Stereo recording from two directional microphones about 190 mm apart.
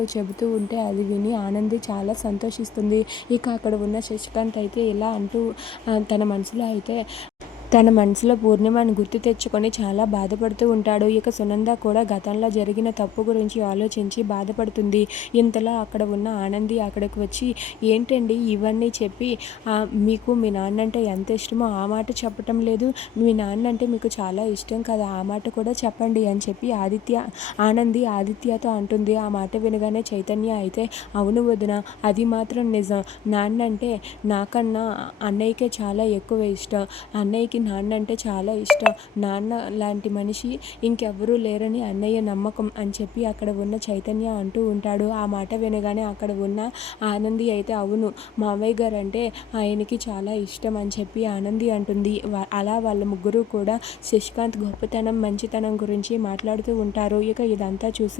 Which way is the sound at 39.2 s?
30° left (ahead or behind).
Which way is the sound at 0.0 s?
20° left (ahead or behind).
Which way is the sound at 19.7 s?
35° left (ahead or behind).